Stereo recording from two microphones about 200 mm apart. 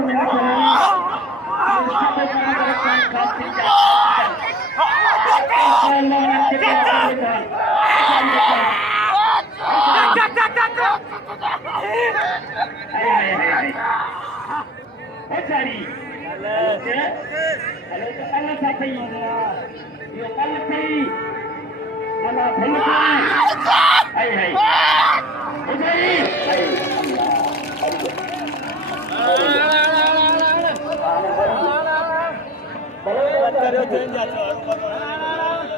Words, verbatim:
Kalau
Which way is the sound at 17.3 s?
15° right (ahead or behind).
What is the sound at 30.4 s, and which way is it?
Run, 45° right (ahead or behind).